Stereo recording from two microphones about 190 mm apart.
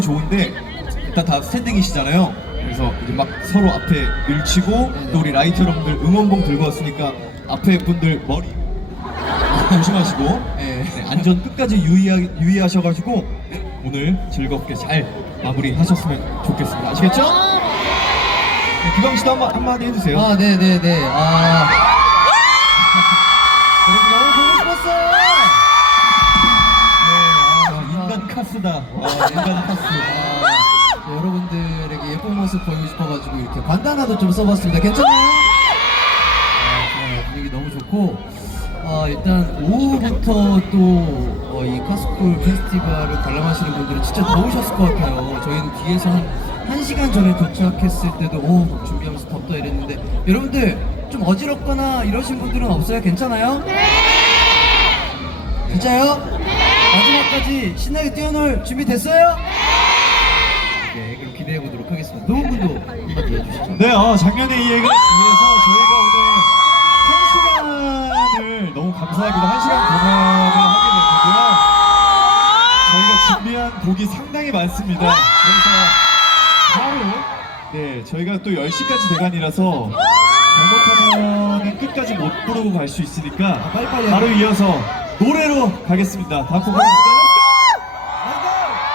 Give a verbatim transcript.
좋은데 일단 다 스탠딩이시잖아요. 그래서 이제 막 서로 앞에 밀치고 네네. 또 우리 라이트 여러분들 응원봉 들고 왔으니까 앞에 분들 머리 조심하시고 네. 네, 안전 끝까지 유의하, 유의하셔가지고 오늘 즐겁게 잘 마무리하셨으면 좋겠습니다. 아시겠죠? 네, 기광 씨도 한마, 한마디 해주세요. 아, 네네네. 아. 여러분 너무 보고 싶었어요. 네, 아, 인간 카스다. 와, 인간 카스. 아, 여러분들에게 예쁜 모습 보이고 싶어가지고 이렇게 반다나도 좀 써봤습니다. 괜찮아요? 아, 정말 분위기 너무 좋고. 아, 일단 오후부터 또 이 어, 카스쿨 페스티벌을 관람하시는 분들은 진짜 더우셨을 것 같아요. 저희는 뒤에서 한 한 시간 전에 도착했을 때도 오 준비하면서 덥다 이랬는데 여러분들 좀 어지럽거나 이러신 분들은 없어요? 괜찮아요? 네! 진짜요? 네! 마지막까지 신나게 뛰어놀 준비 됐어요? 네! 네, 그럼 기대해보도록 하겠습니다. 노은군도 한마디 해주시죠. 네, 어, 작년에 이 얘기를 위해서 저희가 오늘 한 시간을 너무 감사하게도 한 시간 공연을 하게 됐고요. 저희가 준비한 곡이 상당히 많습니다. 그래서 바로 네 저희가 또 열 시까지 대관이라서 잘못하면 끝까지 못 부르고 갈 수 있으니까 아, 빨리빨리 바로 이어서 노래로 가겠습니다. 다음 곡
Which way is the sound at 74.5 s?
40° left (ahead or behind).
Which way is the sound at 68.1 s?
25° left (ahead or behind).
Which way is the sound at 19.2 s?
45° left (ahead or behind).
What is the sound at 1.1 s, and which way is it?
A man's voice, 45° left (ahead or behind).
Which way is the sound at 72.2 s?
30° left (ahead or behind).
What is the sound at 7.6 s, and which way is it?
A man's voice, 50° left (ahead or behind).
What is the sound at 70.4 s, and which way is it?
Whoop, 35° left (ahead or behind).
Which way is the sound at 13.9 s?
50° left (ahead or behind).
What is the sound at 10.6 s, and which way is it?
A man's voice, 45° left (ahead or behind).